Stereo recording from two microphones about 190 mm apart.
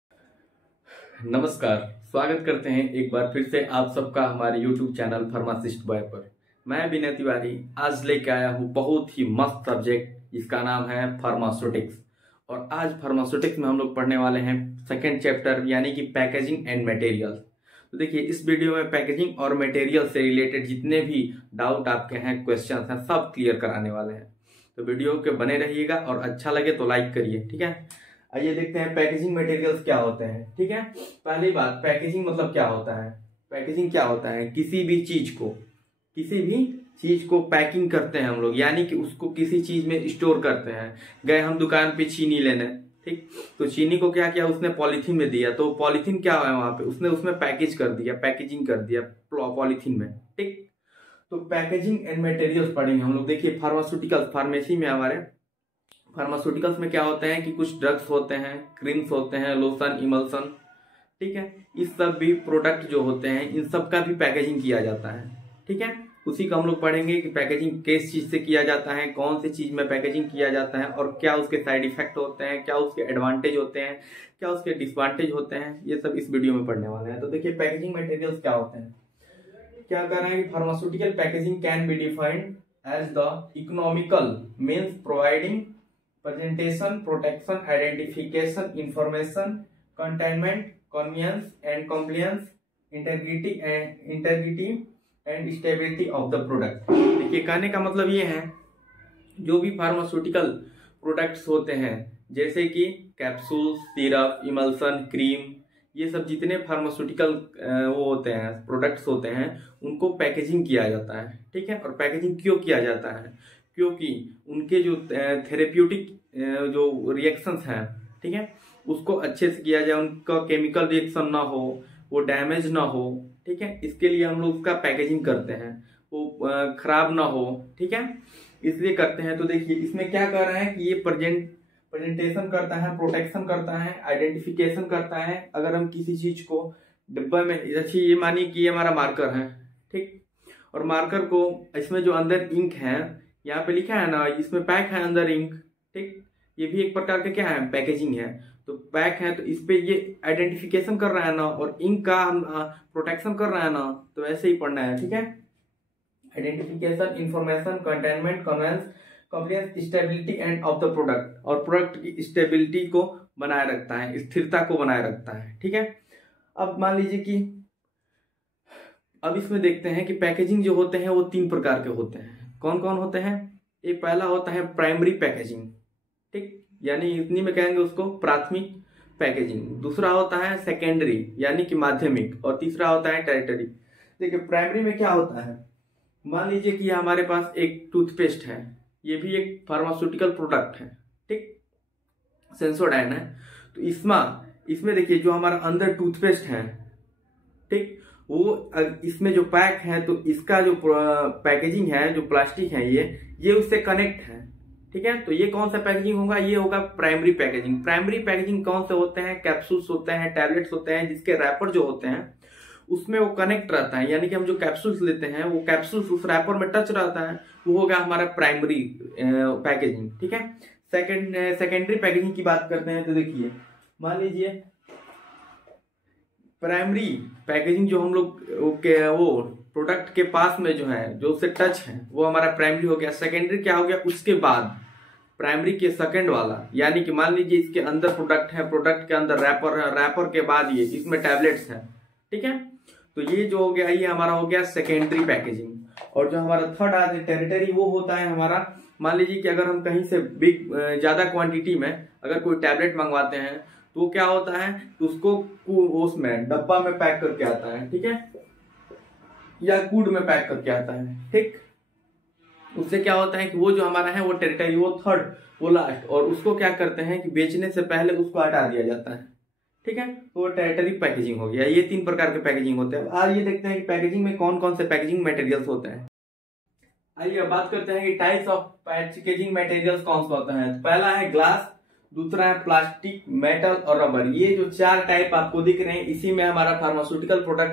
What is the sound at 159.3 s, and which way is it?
Speech, 25° right (ahead or behind).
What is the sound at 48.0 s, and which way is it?
Speech, centre (ahead or behind).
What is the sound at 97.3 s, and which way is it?
A man's voice, centre (ahead or behind).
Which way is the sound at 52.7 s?
20° right (ahead or behind).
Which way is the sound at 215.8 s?
Centre (ahead or behind).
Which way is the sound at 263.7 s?
Centre (ahead or behind).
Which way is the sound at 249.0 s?
Centre (ahead or behind).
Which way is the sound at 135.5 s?
15° right (ahead or behind).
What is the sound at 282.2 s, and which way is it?
Speech, 30° right (ahead or behind).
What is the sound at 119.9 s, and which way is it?
Speech, 5° right (ahead or behind).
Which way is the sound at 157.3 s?
15° right (ahead or behind).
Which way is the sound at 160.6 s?
10° right (ahead or behind).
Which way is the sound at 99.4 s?
5° right (ahead or behind).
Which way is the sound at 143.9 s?
10° left (ahead or behind).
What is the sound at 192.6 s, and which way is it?
Speech, centre (ahead or behind).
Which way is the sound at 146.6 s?
Centre (ahead or behind).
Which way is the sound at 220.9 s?
Centre (ahead or behind).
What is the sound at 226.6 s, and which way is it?
Speech, centre (ahead or behind).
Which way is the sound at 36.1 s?
15° right (ahead or behind).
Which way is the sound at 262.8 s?
Centre (ahead or behind).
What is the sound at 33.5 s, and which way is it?
Speech, 15° right (ahead or behind).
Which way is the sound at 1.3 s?
5° right (ahead or behind).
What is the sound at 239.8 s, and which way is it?
A man's voice, centre (ahead or behind).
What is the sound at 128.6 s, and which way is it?
Speech, centre (ahead or behind).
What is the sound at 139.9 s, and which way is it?
Speech, 10° right (ahead or behind).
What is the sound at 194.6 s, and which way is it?
Speech, 10° right (ahead or behind).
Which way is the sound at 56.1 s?
10° right (ahead or behind).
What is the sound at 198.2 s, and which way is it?
Speech, 10° right (ahead or behind).